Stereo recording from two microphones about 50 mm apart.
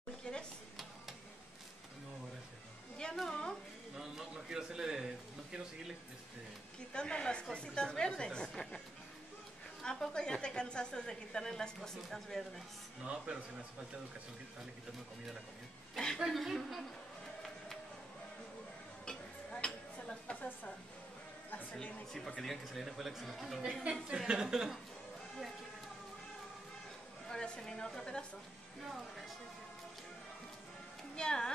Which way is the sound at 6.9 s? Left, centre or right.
Centre.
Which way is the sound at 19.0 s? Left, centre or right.
Centre.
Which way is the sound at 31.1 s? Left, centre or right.
Centre.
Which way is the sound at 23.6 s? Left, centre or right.
Centre.